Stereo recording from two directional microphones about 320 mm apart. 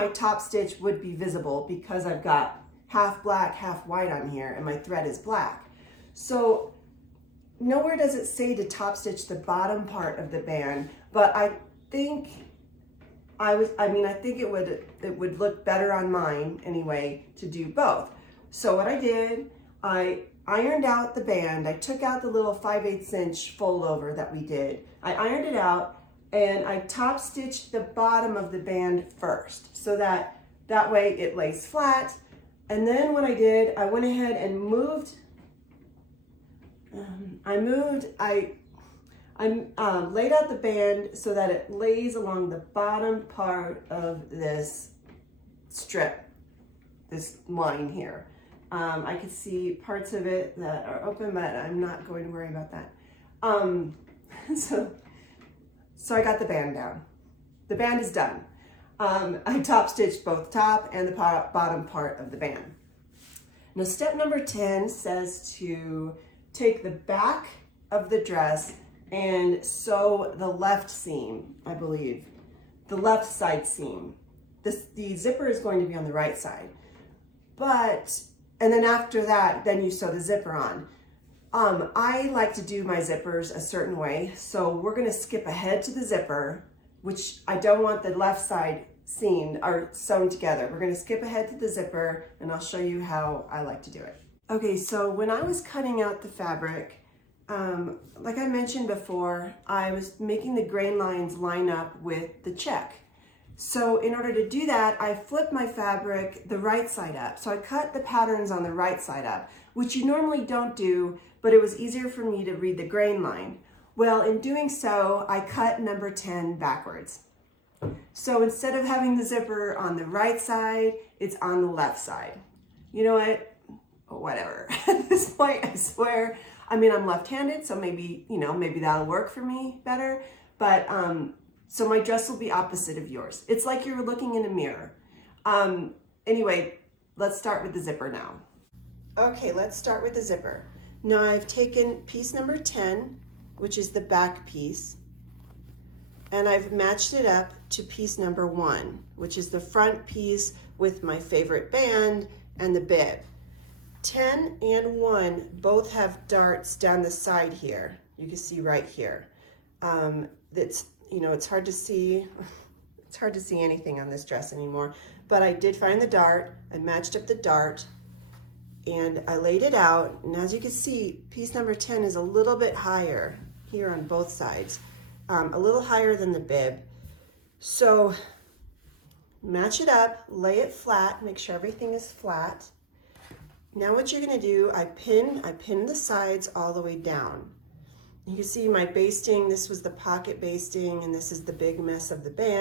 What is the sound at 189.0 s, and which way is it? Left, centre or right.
A woman's voice, centre.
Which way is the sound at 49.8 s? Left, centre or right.
Centre.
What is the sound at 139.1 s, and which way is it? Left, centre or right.
A woman's voice, centre.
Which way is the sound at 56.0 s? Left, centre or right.
Centre.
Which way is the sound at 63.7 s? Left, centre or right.
Centre.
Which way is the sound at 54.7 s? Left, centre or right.
Centre.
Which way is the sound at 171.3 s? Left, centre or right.
Centre.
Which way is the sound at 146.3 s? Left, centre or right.
Centre.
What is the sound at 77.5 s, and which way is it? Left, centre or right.
A woman's voice, centre.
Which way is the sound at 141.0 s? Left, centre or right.
Centre.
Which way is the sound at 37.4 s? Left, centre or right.
Centre.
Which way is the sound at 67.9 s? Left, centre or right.
Centre.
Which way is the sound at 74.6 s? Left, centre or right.
Centre.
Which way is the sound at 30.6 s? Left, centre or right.
Centre.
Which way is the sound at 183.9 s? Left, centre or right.
Right.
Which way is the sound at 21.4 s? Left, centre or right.
Centre.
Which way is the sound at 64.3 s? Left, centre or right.
Centre.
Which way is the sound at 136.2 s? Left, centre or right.
Centre.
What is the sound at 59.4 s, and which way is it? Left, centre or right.
A woman's voice, centre.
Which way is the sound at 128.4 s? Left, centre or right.
Centre.